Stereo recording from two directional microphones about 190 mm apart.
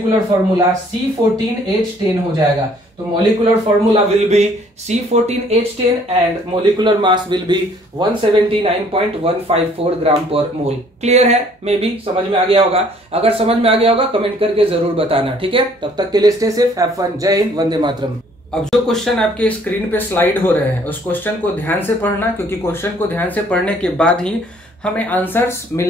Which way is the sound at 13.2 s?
30° right (ahead or behind).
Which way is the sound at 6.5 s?
25° right (ahead or behind).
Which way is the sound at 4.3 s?
35° right (ahead or behind).